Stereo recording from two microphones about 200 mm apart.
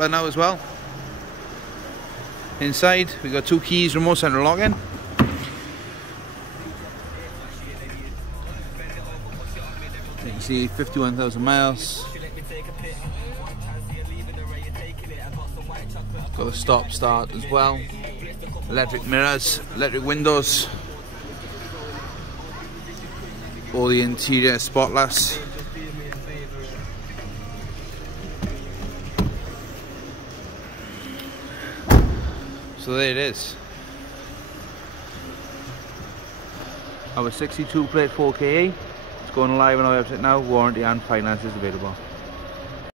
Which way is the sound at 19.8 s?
20° left (ahead or behind).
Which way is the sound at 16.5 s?
25° right (ahead or behind).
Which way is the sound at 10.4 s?
15° right (ahead or behind).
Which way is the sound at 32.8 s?
5° left (ahead or behind).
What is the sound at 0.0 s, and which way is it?
Speech, 5° left (ahead or behind).